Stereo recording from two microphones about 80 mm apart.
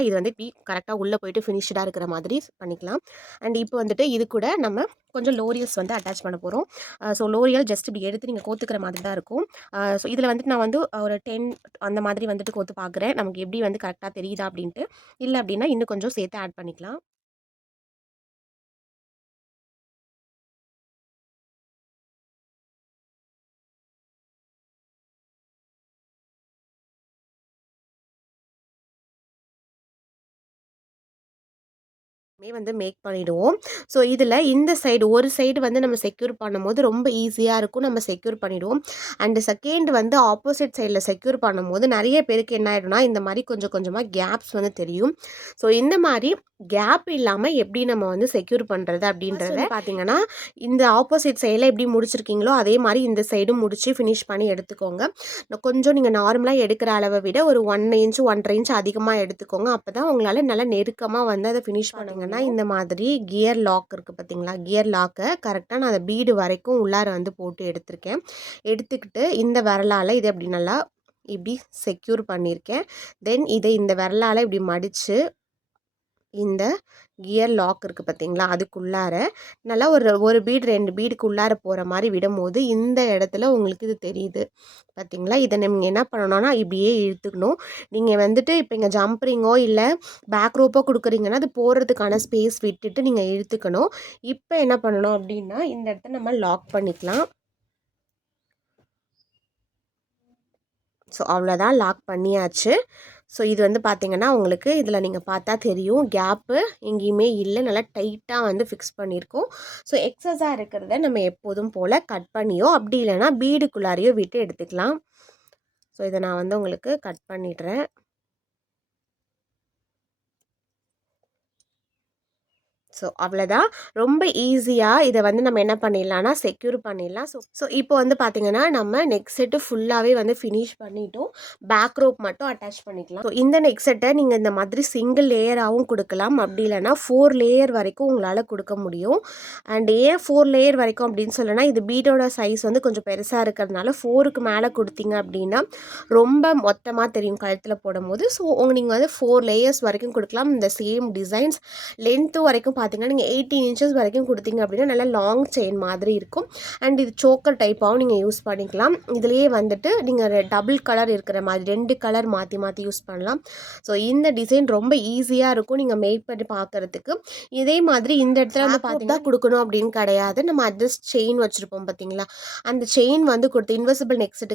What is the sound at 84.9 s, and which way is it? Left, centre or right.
Speech, right.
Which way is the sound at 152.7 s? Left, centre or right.
Right.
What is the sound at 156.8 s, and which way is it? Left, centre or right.
Speech, right.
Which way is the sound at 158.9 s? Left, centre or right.
Right.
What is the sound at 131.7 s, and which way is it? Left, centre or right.
A woman's voice, centre.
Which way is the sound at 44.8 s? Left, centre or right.
Right.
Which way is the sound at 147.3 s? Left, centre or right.
Right.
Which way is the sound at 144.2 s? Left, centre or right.
Right.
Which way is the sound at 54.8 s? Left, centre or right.
Right.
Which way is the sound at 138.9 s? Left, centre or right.
Right.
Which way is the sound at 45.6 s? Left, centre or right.
Right.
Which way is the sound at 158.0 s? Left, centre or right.
Right.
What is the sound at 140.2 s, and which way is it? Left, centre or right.
Speech, right.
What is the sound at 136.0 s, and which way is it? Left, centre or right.
Speech, right.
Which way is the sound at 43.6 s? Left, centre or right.
Right.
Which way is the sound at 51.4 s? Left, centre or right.
Centre.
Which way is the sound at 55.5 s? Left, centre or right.
Right.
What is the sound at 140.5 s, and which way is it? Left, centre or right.
Speech, right.